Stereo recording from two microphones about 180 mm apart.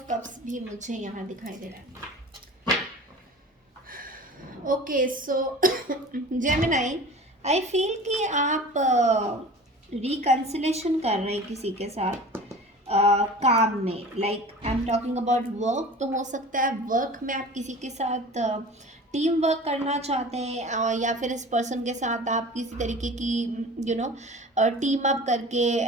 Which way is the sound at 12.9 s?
35° right (ahead or behind).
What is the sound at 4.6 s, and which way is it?
A woman's voice, 50° right (ahead or behind).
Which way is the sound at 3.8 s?
50° right (ahead or behind).